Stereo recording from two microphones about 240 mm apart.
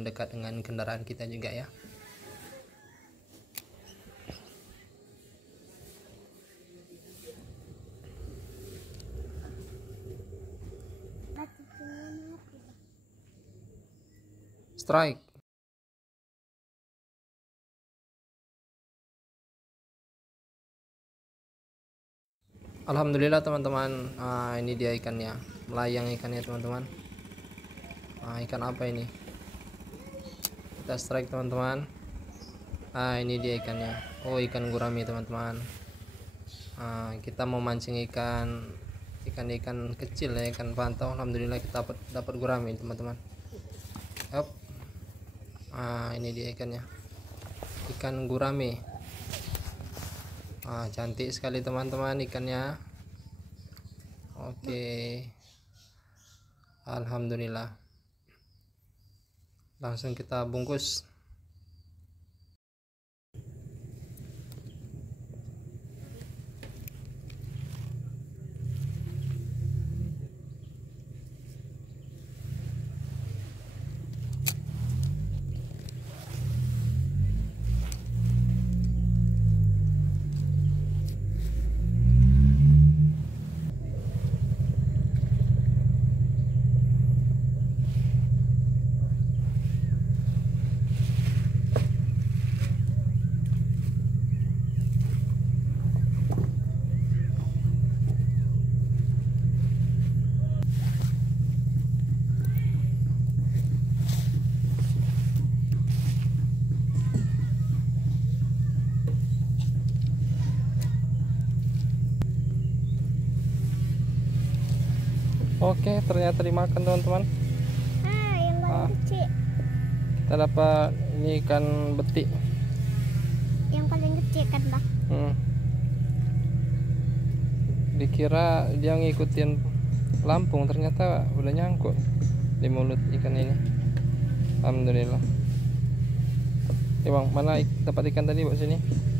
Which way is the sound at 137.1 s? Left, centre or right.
Centre.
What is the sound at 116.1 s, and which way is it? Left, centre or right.
Speech, centre.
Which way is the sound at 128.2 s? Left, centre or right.
Centre.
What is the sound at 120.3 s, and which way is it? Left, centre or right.
Speech, centre.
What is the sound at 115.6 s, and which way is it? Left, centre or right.
Music, centre.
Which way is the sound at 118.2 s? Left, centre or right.
Right.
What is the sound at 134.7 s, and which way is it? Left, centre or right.
Speech, centre.